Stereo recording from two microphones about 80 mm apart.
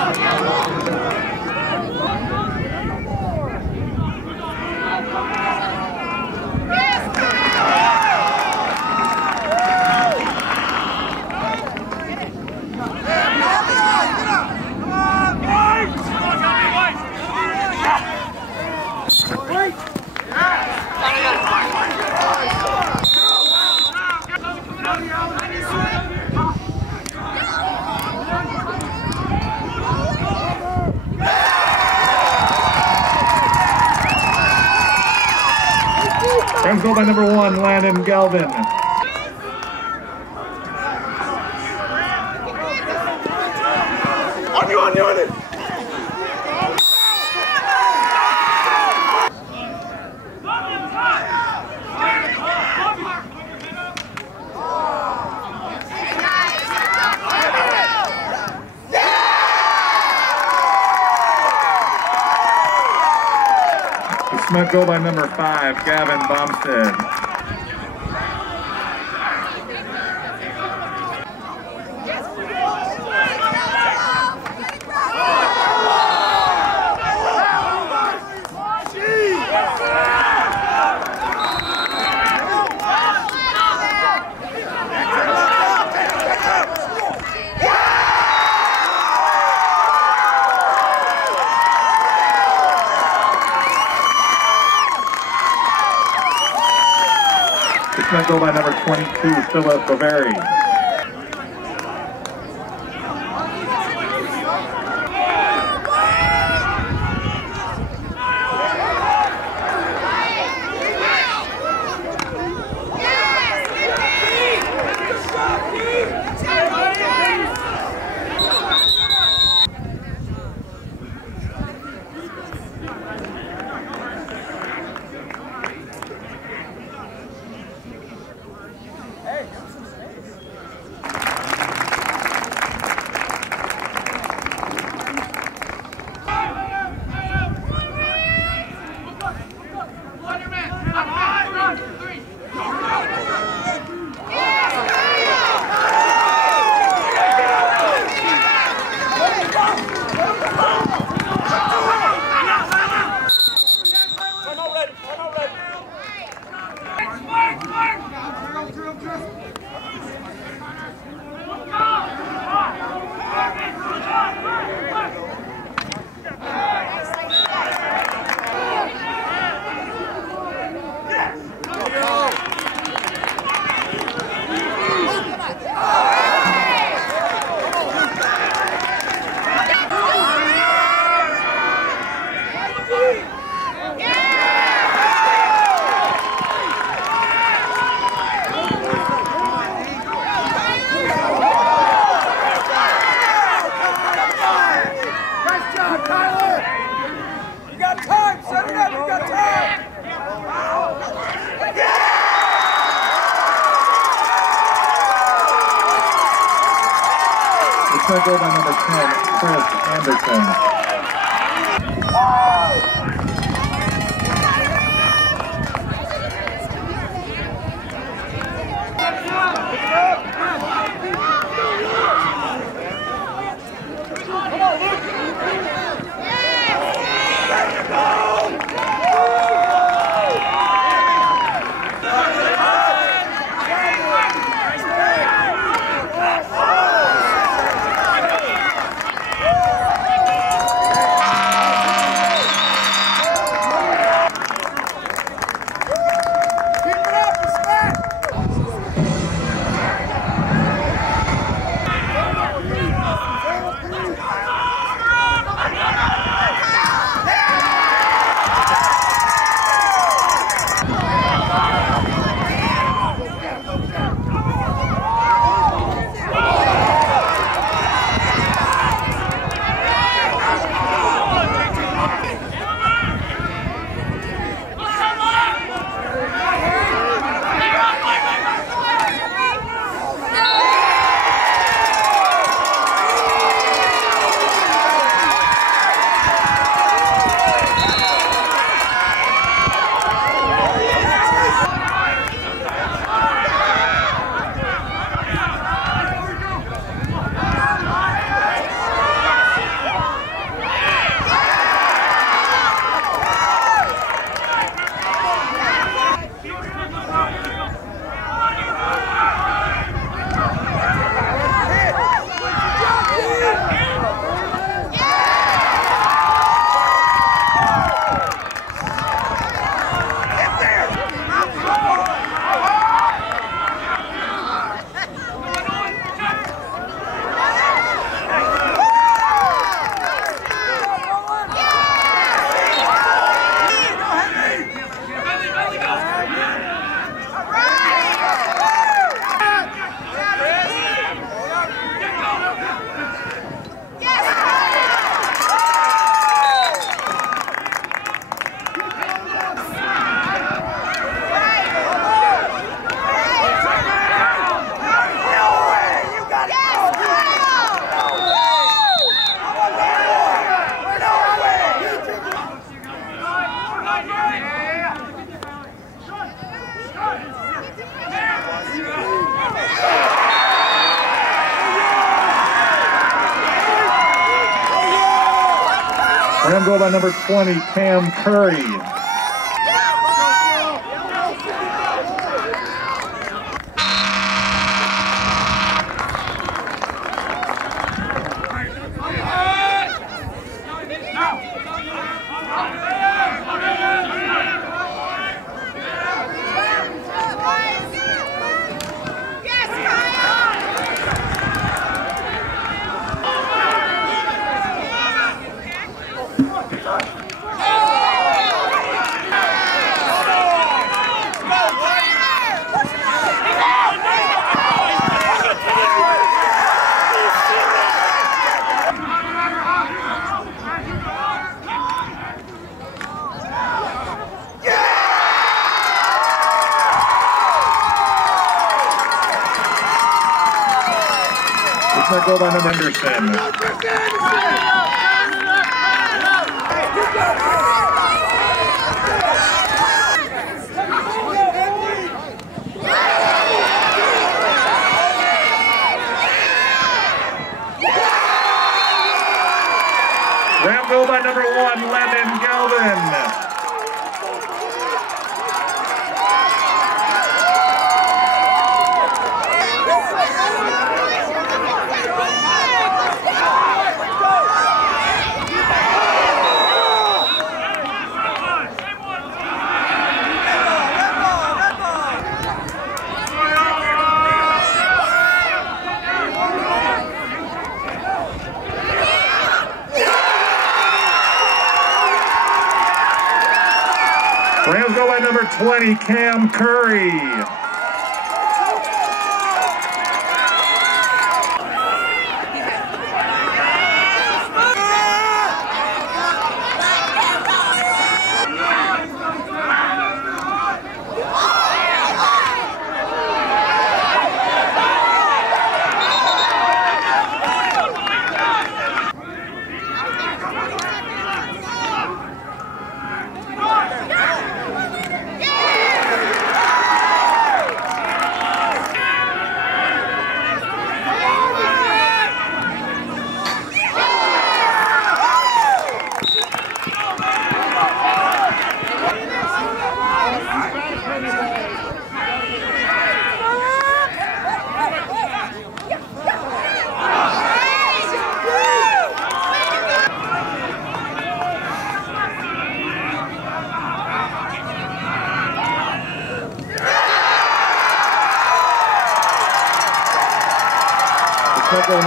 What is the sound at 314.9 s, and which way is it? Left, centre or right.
Crowd, left.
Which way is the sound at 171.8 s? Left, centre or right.
Right.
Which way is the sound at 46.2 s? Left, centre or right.
Right.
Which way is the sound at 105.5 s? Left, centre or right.
Right.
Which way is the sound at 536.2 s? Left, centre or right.
Right.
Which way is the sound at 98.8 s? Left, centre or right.
Left.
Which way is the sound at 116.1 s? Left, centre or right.
Right.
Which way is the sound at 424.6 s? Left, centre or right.
Left.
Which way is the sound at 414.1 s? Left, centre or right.
Right.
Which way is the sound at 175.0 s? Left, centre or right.
Right.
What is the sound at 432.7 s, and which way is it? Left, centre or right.
Speech, centre.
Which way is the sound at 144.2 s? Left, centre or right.
Right.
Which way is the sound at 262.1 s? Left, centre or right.
Right.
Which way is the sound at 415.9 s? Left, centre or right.
Left.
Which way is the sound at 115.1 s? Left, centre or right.
Right.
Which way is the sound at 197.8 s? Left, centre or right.
Left.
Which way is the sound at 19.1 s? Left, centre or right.
Right.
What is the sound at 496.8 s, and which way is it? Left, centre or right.
Crowd, right.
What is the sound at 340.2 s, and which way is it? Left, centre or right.
Run, left.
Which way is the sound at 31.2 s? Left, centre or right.
Right.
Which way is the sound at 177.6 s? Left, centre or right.
Right.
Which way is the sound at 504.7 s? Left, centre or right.
Right.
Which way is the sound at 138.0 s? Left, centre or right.
Right.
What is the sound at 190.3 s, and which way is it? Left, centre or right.
Run, right.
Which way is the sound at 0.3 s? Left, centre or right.
Right.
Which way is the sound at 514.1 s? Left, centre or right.
Right.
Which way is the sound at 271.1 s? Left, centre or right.
Right.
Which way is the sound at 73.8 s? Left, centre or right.
Left.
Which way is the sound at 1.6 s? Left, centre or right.
Right.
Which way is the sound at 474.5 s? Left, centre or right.
Right.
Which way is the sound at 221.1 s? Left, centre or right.
Right.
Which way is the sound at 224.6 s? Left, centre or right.
Right.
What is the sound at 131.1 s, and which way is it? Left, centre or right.
Applause, right.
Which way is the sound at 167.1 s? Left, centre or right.
Left.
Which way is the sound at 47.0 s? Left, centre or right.
Right.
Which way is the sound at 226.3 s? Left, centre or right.
Right.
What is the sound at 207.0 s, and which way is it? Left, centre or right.
Speech, left.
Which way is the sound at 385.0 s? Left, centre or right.
Centre.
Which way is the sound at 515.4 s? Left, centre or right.
Right.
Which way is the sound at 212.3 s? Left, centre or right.
Right.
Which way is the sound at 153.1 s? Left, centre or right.
Left.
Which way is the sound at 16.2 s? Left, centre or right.
Right.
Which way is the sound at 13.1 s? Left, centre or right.
Right.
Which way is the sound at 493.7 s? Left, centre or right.
Right.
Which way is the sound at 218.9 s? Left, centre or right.
Right.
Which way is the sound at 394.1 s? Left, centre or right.
Centre.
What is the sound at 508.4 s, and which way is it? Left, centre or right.
Run, centre.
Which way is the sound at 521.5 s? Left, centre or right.
Right.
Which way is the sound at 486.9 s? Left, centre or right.
Right.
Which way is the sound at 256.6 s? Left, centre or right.
Left.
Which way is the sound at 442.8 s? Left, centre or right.
Right.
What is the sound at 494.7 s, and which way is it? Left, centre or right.
Baby cry, right.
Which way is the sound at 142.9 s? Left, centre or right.
Right.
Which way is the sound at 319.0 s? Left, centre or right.
Left.